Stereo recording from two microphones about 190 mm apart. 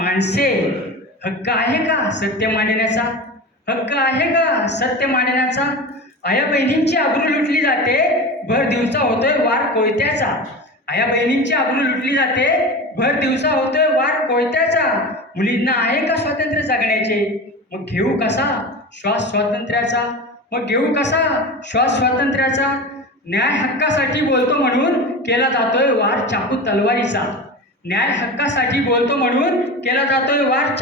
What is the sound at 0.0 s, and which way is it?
A woman's voice, 60° left (ahead or behind).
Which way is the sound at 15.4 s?
60° left (ahead or behind).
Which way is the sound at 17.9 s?
60° left (ahead or behind).